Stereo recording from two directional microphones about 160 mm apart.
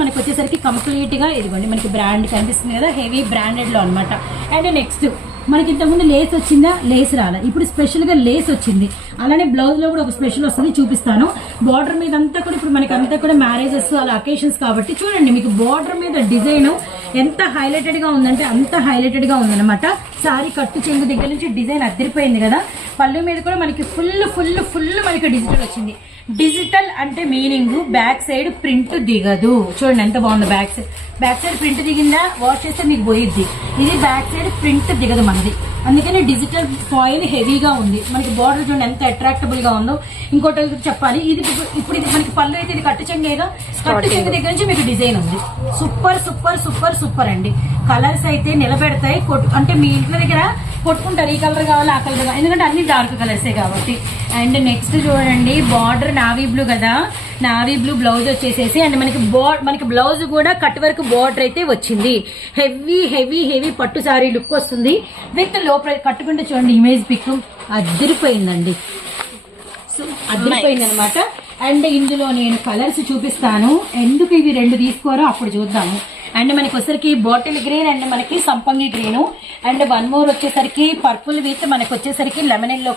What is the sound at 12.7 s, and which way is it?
A woman's voice, 40° right (ahead or behind).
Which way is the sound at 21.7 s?
15° right (ahead or behind).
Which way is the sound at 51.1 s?
5° right (ahead or behind).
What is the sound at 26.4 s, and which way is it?
A woman's voice, centre (ahead or behind).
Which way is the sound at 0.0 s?
35° right (ahead or behind).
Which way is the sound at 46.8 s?
20° right (ahead or behind).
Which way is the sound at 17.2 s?
10° right (ahead or behind).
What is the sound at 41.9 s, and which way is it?
A woman's voice, 15° right (ahead or behind).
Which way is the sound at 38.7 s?
30° right (ahead or behind).